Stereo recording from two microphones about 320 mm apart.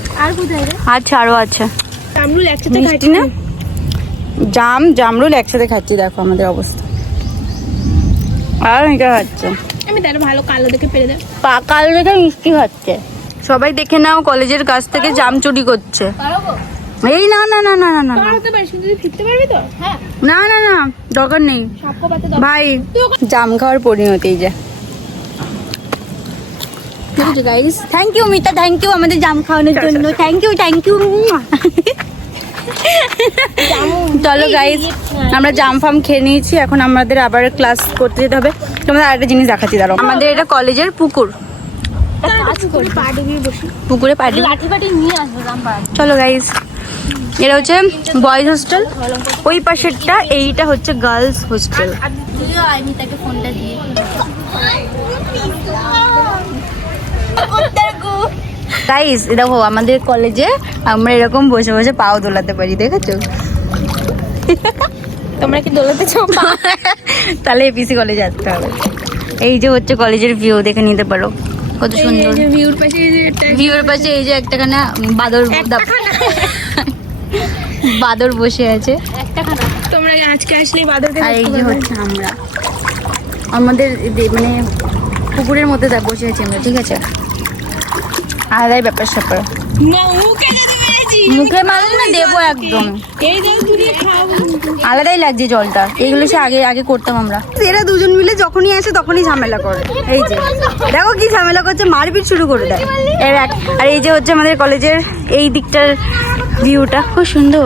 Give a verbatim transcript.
আর কোথায় রে? আচ্ছা আরো আছে। জামরুল একসাথে খাচ্ছি না, জাম জামরুল একসাথে খাচ্ছি। দেখো আমাদের অবস্থা। আর এটা খাচ্ছে, আমি তার ভালো কালো দেখে পেরে দেব, কালো দেখে মিষ্টি খাচ্ছে। সবাই দেখে নাও কলেজের কাছ থেকে জাম চুরি করছে। এই না না না না না না না না না দরকার নেই ভাই, জাম খাওয়ার পরিণতি যা। Guys thank you Mita, thank you আমাদের জাম খাওয়ানোর জন্য, থ্যাংক ইউ থ্যাংক ইউ। চলো গাইস আমরা জাম ফাম খেয়ে নিয়েছি, এখন আমাদের আবার ক্লাস করতে যেতে হবে। তোমাদের আরেকটা জিনিস দেখাচ্ছি দাঁড়াও। আমাদের এটা কলেজের পুকুর, পুকুরে পাড়ি চলো গাইস। এটা হচ্ছে বয়েজ হোস্টেল, ওই পাশেরটা, এইটা হচ্ছে গার্লস হোস্টেল। গাইস দেখো আমাদের কলেজে আমরা এরকম বসে বসে পাও দোলাতে পারি, দেখেছো? তোমরা কি দোলাতে চাও? তাহলে এপিসি কলেজে আসতে হবে। এই যে হচ্ছে কলেজের ভিউ, দেখে নিতে পারো কত সুন্দর। ভিউর পাশে ভিউর পাশে এই যে একটাখানা বাদর বাদর বসে আছে। তোমরা আজকে আসলে বাদরকে দেখতে পাবে। এই যে হচ্ছে আমরা আমাদের মানে পুকুরের মধ্যে বসে আছি আমরা, ঠিক আছে? আলাদাই ব্যাপার স্যাপার। মুখে মারলে না দেবো একদম, আলাদাই লাগছে জলটা। এইগুলো সে আগে আগে করতাম আমরা। এরা দুজন মিলে যখনই আসে তখনই ঝামেলা করে। এই যে দেখো কি ঝামেলা করছে, মারপিট শুরু করে দেয়। আর এই যে হচ্ছে আমাদের কলেজের এই দিকটার ভিউটা, খুব সুন্দর।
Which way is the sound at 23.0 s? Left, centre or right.
Centre.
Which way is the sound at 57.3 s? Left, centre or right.
Centre.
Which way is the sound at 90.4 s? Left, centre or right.
Right.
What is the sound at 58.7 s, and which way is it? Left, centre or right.
A woman's voice, centre.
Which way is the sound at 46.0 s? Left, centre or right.
Centre.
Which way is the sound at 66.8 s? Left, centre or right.
Centre.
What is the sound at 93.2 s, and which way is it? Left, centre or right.
Music, centre.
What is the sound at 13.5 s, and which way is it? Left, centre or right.
Speech, centre.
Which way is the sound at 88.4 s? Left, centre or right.
Centre.